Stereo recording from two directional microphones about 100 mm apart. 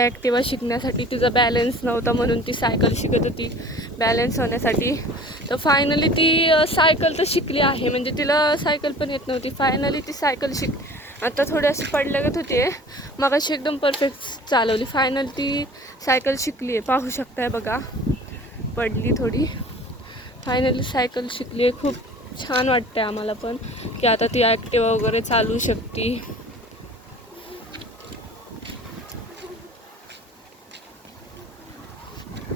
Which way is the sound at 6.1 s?
65° left (ahead or behind).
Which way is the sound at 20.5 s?
50° left (ahead or behind).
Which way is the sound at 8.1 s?
40° left (ahead or behind).